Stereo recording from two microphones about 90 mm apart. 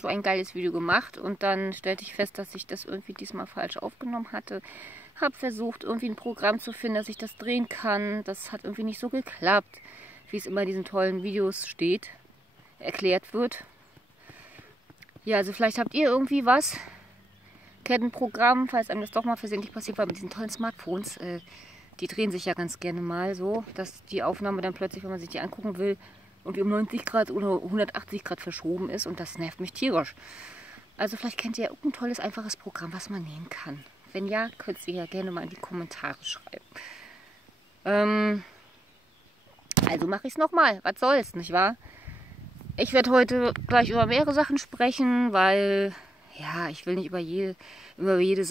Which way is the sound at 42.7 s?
15° right (ahead or behind).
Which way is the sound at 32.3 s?
10° right (ahead or behind).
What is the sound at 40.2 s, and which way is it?
Speech, centre (ahead or behind).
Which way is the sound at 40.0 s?
15° right (ahead or behind).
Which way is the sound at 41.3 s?
20° right (ahead or behind).